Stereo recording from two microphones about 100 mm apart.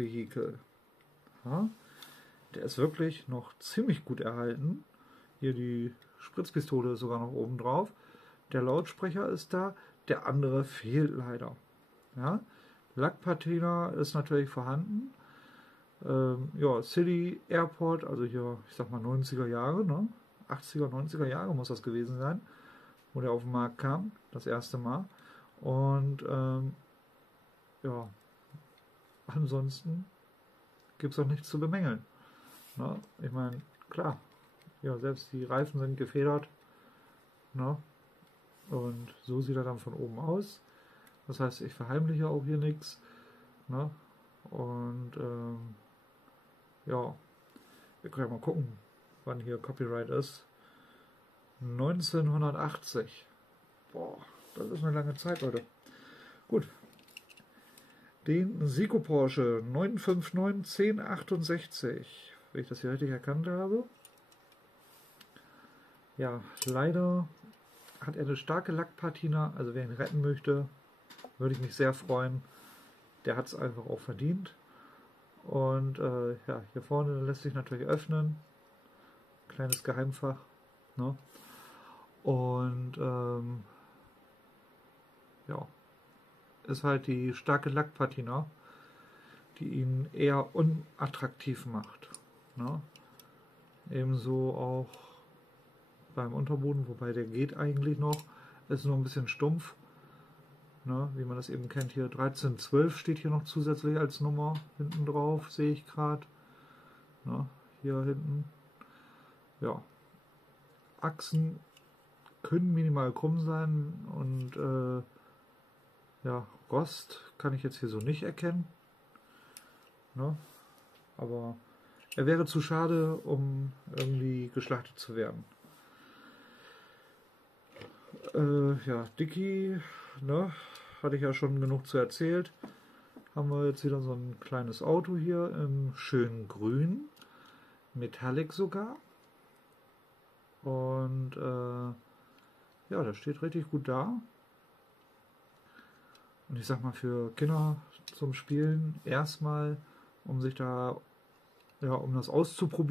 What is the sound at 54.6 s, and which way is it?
Speech, 15° left (ahead or behind).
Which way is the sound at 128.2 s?
10° right (ahead or behind).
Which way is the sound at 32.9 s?
15° right (ahead or behind).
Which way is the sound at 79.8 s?
5° right (ahead or behind).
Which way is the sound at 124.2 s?
5° left (ahead or behind).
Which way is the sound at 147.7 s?
15° right (ahead or behind).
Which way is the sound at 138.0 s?
5° right (ahead or behind).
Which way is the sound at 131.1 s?
Centre (ahead or behind).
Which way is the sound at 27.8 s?
5° right (ahead or behind).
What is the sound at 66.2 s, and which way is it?
Speech, 15° right (ahead or behind).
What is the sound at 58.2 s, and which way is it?
Speech, 5° right (ahead or behind).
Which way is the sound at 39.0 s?
10° right (ahead or behind).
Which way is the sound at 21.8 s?
Centre (ahead or behind).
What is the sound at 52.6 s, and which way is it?
Speech, 15° right (ahead or behind).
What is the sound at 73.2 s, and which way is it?
Speech, 10° right (ahead or behind).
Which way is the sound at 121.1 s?
5° left (ahead or behind).